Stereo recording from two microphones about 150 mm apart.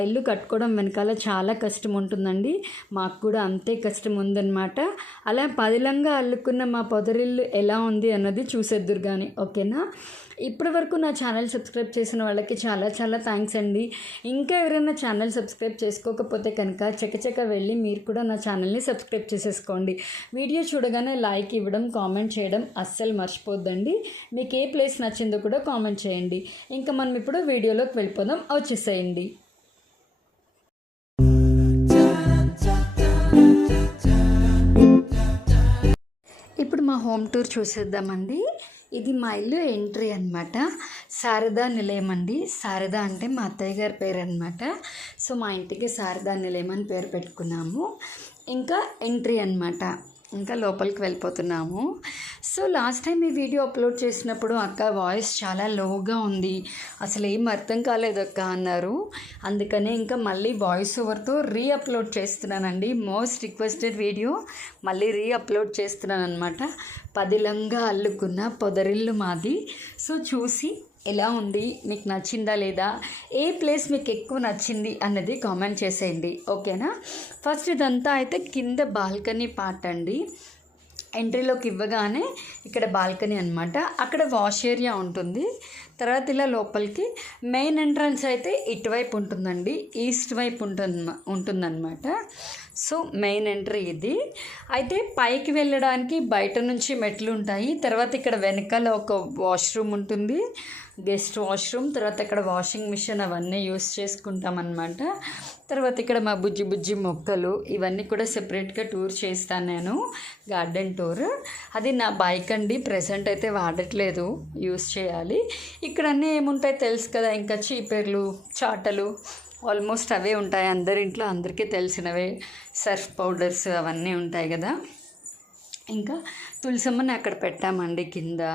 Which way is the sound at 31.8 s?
Centre (ahead or behind).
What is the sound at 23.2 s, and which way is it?
Speech, 20° right (ahead or behind).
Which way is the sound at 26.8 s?
20° left (ahead or behind).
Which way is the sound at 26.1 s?
25° right (ahead or behind).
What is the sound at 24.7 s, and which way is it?
A woman's voice, 25° left (ahead or behind).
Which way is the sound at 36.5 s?
10° left (ahead or behind).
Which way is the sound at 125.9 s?
10° left (ahead or behind).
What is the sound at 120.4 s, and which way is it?
A woman's voice, 5° right (ahead or behind).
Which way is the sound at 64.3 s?
5° left (ahead or behind).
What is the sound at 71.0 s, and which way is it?
A woman's voice, 20° left (ahead or behind).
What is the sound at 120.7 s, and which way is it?
A woman's voice, 15° right (ahead or behind).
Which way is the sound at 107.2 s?
15° right (ahead or behind).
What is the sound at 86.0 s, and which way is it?
Speech, 5° left (ahead or behind).